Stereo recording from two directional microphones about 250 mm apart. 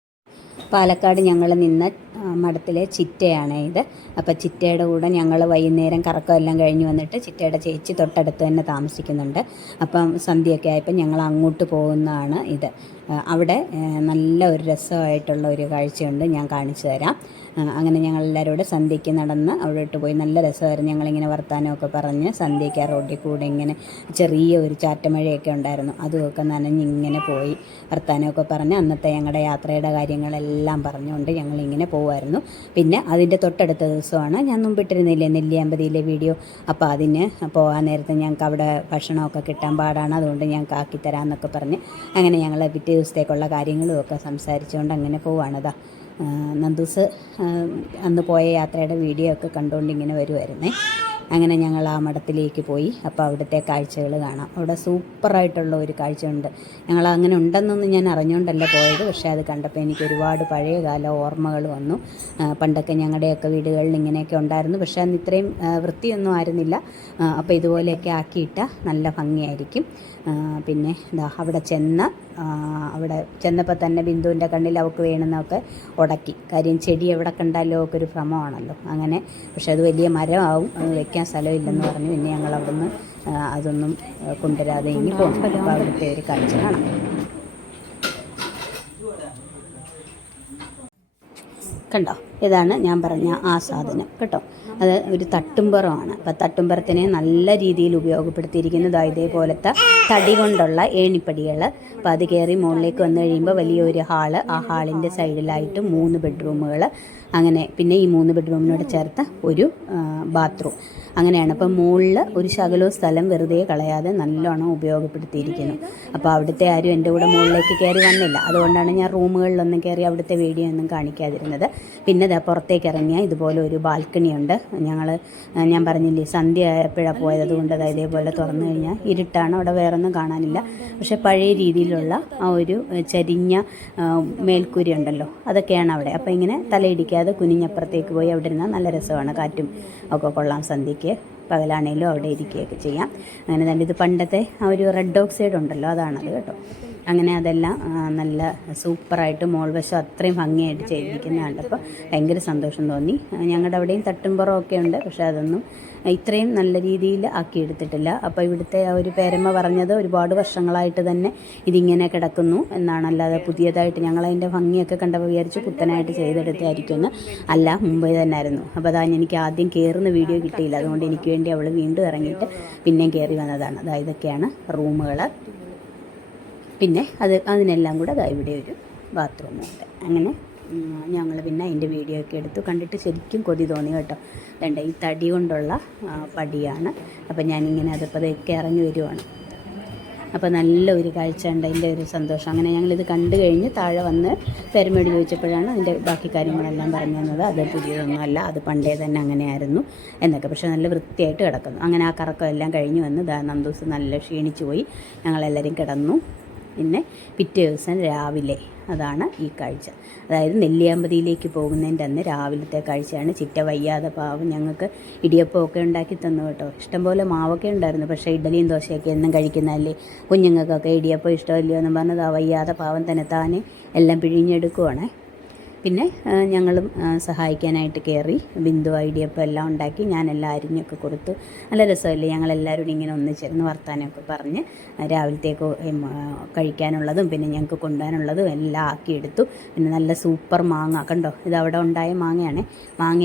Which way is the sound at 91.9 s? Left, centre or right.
Centre.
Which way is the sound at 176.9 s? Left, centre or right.
Centre.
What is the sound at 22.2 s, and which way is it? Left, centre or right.
A woman's voice, centre.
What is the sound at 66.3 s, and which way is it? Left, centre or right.
A woman's voice, centre.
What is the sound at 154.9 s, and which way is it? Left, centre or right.
A woman's voice, centre.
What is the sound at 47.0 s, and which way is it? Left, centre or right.
A woman's voice, centre.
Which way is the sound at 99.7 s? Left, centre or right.
Left.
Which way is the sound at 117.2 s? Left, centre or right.
Left.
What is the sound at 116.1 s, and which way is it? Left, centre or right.
A woman's voice, centre.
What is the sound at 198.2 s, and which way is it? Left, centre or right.
Speech, left.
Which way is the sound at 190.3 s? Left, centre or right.
Centre.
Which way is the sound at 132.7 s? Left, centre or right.
Centre.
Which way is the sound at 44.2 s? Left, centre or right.
Centre.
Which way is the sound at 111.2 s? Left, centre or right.
Centre.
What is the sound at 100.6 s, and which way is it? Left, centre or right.
A woman's voice, centre.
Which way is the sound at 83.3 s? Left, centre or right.
Centre.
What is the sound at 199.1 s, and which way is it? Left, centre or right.
A woman's voice, centre.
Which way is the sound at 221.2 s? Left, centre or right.
Centre.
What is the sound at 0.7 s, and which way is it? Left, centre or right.
A woman's voice, centre.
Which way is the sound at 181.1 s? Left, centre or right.
Centre.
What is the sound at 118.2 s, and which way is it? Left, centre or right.
A woman's voice, centre.